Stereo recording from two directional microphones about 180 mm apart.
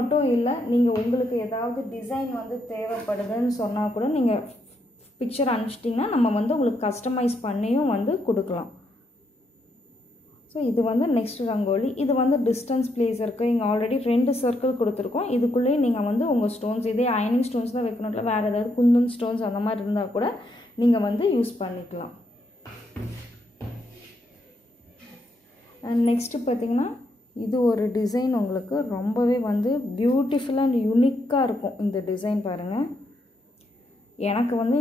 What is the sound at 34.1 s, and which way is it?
A woman's voice, 35° left (ahead or behind).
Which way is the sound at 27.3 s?
25° left (ahead or behind).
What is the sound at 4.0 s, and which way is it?
A woman's voice, 35° left (ahead or behind).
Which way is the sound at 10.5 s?
30° left (ahead or behind).